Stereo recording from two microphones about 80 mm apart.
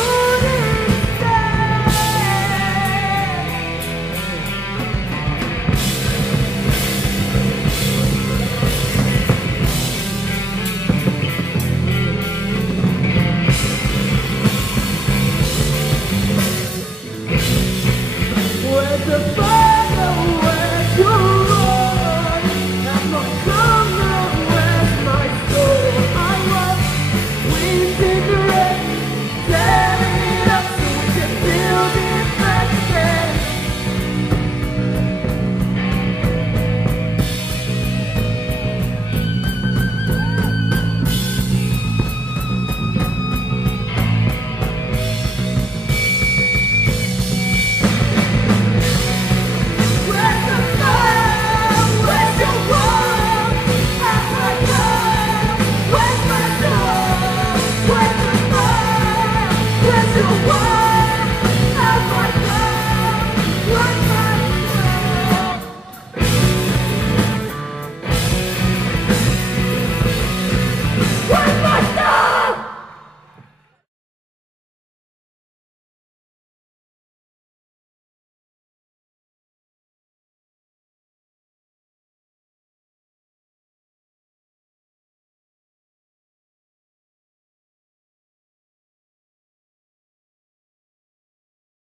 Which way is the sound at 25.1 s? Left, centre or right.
Left.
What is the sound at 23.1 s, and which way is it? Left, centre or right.
Music, left.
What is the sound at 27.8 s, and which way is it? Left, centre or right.
Music, left.